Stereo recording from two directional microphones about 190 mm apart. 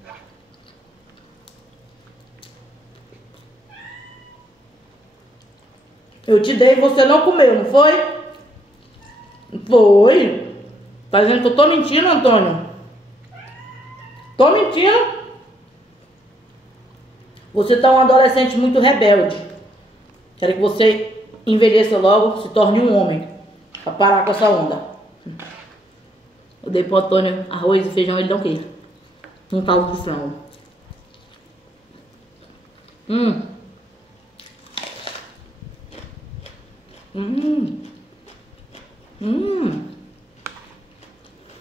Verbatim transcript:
Eu te dei e você não comeu, não foi? Foi. Tá dizendo que eu tô mentindo, Antônio? Tô mentindo? Você tá um adolescente muito rebelde. Quero que você envelheça logo, se torne um homem. Pra parar com essa onda. Eu dei pro Antônio arroz e feijão, ele não quer. Um caldo de frango. Hum. Hum. Hum.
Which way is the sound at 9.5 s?
25° left (ahead or behind).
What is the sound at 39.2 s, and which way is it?
Speech, 30° left (ahead or behind).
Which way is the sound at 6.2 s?
25° left (ahead or behind).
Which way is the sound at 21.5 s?
25° left (ahead or behind).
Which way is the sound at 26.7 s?
30° left (ahead or behind).